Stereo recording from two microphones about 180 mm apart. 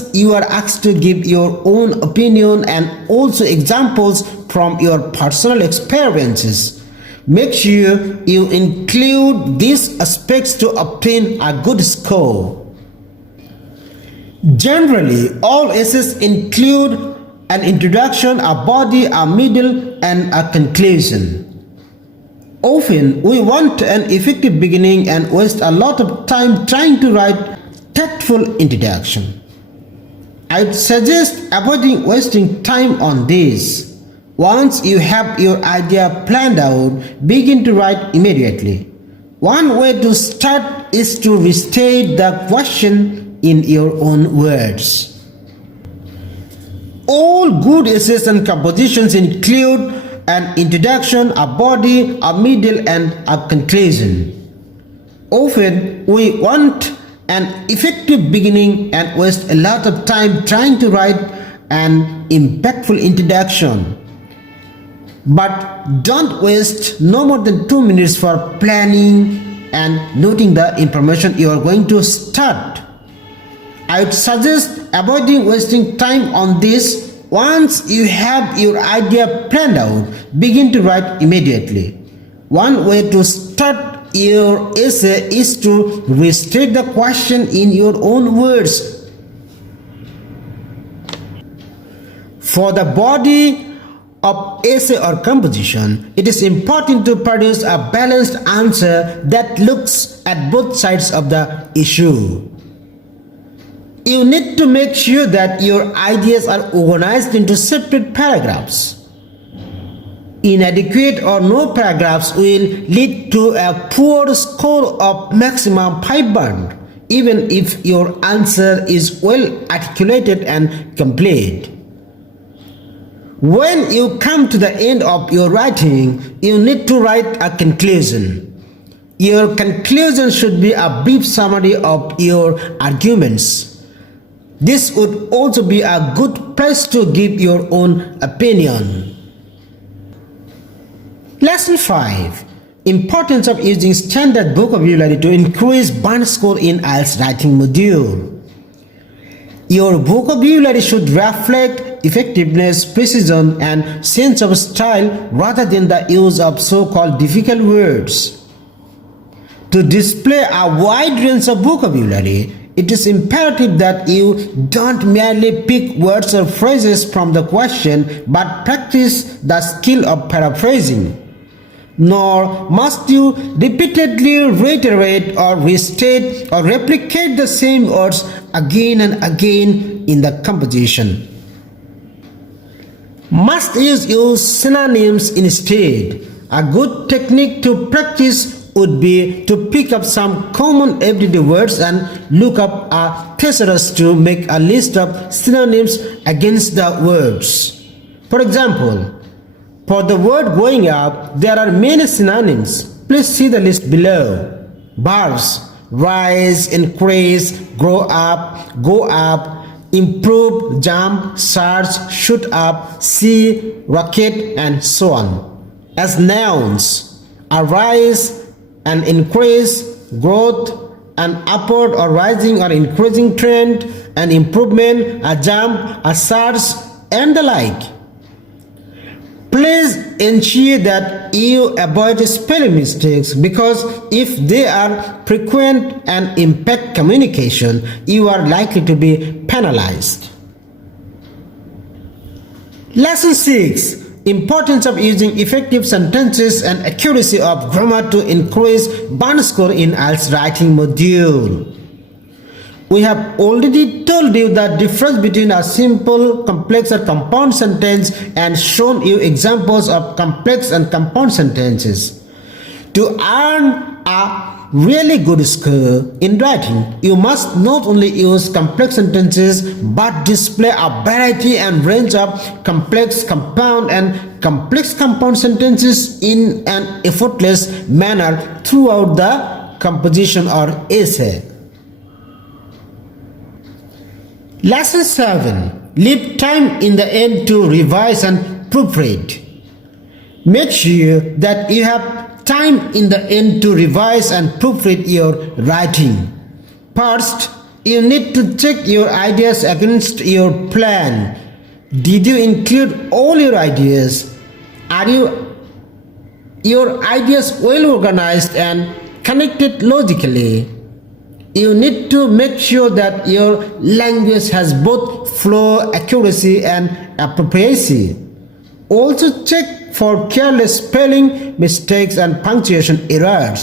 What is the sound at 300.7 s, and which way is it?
Speech, 45° right (ahead or behind).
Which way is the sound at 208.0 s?
45° right (ahead or behind).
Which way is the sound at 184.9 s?
45° right (ahead or behind).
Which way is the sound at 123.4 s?
45° right (ahead or behind).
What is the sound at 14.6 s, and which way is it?
A man's voice, 40° right (ahead or behind).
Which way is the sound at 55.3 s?
50° right (ahead or behind).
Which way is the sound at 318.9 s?
50° right (ahead or behind).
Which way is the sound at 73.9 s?
45° right (ahead or behind).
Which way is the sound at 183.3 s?
45° right (ahead or behind).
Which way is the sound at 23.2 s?
45° right (ahead or behind).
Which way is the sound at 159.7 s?
50° right (ahead or behind).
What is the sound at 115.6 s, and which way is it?
A man's voice, 45° right (ahead or behind).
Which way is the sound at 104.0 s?
45° right (ahead or behind).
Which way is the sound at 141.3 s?
40° right (ahead or behind).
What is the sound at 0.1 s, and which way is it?
Speech, 45° right (ahead or behind).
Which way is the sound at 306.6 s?
50° right (ahead or behind).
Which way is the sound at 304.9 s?
50° right (ahead or behind).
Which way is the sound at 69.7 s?
45° right (ahead or behind).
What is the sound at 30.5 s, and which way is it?
A man's voice, 45° right (ahead or behind).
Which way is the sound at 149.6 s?
45° right (ahead or behind).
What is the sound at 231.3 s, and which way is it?
A man's voice, 40° right (ahead or behind).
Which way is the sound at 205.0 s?
40° right (ahead or behind).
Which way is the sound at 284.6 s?
40° right (ahead or behind).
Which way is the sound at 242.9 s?
45° right (ahead or behind).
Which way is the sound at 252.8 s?
40° right (ahead or behind).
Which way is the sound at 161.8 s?
40° right (ahead or behind).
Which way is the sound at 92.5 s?
45° right (ahead or behind).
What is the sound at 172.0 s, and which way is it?
A woman's voice, 45° right (ahead or behind).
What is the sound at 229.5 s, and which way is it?
A man's voice, 40° right (ahead or behind).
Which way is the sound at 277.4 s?
45° right (ahead or behind).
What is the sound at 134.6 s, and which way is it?
A man's voice, 45° right (ahead or behind).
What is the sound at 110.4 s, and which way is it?
A man's voice, 45° right (ahead or behind).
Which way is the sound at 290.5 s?
40° right (ahead or behind).